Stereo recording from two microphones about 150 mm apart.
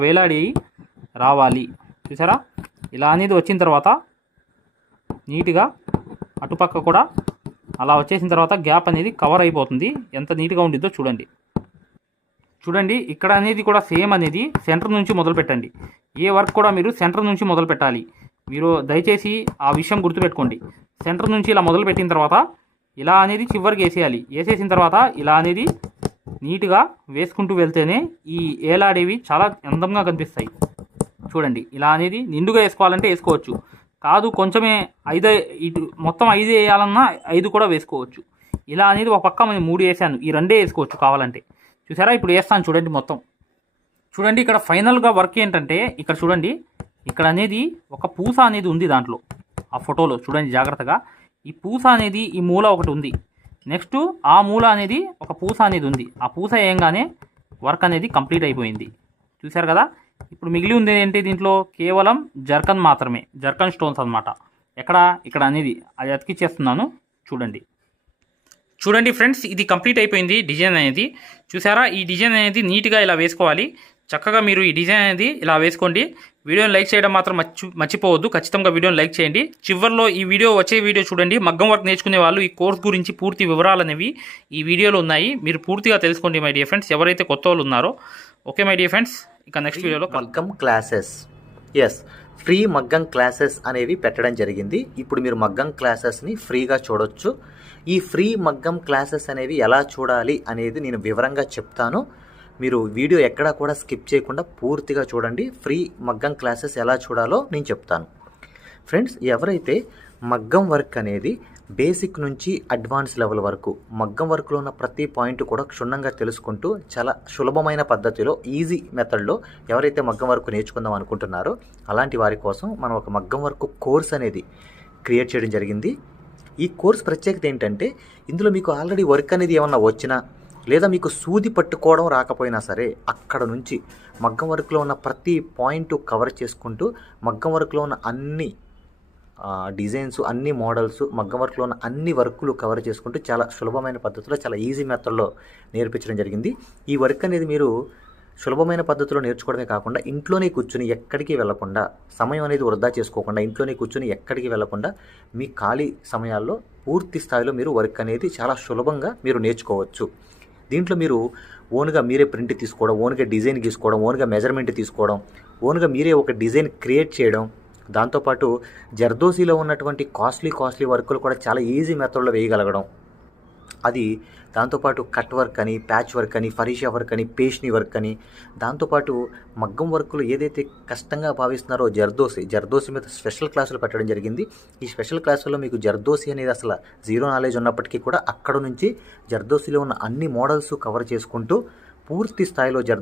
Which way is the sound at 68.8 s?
Centre (ahead or behind).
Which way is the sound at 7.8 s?
20° right (ahead or behind).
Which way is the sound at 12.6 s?
15° right (ahead or behind).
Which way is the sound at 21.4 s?
15° right (ahead or behind).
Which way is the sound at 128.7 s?
Centre (ahead or behind).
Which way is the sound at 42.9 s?
25° right (ahead or behind).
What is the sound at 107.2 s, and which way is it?
Speech, 5° right (ahead or behind).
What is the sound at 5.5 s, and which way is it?
Speech, 25° right (ahead or behind).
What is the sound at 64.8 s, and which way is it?
Speech, 15° right (ahead or behind).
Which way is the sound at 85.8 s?
Centre (ahead or behind).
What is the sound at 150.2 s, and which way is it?
Speech, 10° right (ahead or behind).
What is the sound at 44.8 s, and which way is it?
Speech, 15° right (ahead or behind).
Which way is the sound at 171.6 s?
10° right (ahead or behind).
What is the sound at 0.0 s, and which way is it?
Speech, 25° right (ahead or behind).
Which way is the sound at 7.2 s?
35° left (ahead or behind).